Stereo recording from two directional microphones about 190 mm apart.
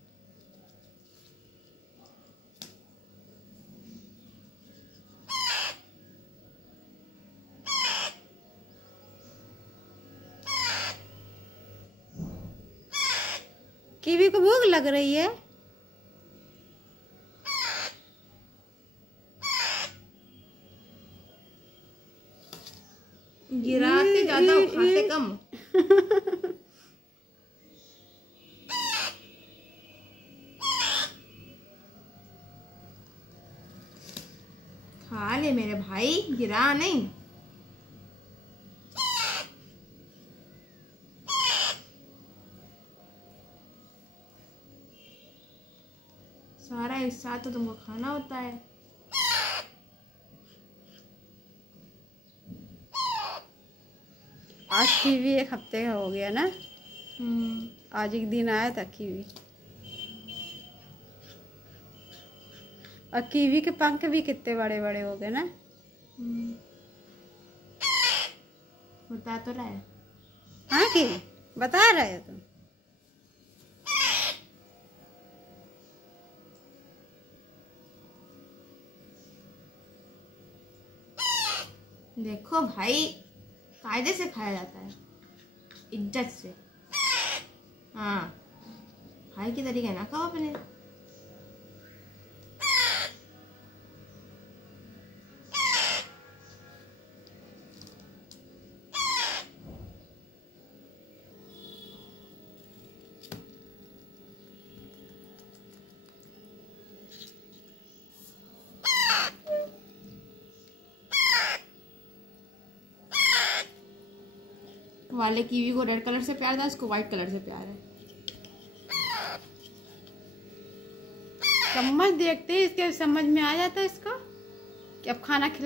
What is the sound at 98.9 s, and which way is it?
Squawk, 10° right (ahead or behind).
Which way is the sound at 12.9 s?
10° right (ahead or behind).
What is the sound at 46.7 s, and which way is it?
Speech, 5° right (ahead or behind).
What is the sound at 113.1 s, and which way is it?
Crow, 10° right (ahead or behind).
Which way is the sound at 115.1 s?
30° right (ahead or behind).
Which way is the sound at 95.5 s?
15° right (ahead or behind).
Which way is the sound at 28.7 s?
10° right (ahead or behind).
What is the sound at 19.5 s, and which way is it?
Crow, 10° right (ahead or behind).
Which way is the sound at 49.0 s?
10° right (ahead or behind).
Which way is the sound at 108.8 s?
15° right (ahead or behind).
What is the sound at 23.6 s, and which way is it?
Speech, 5° right (ahead or behind).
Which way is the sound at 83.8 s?
5° right (ahead or behind).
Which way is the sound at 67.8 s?
10° right (ahead or behind).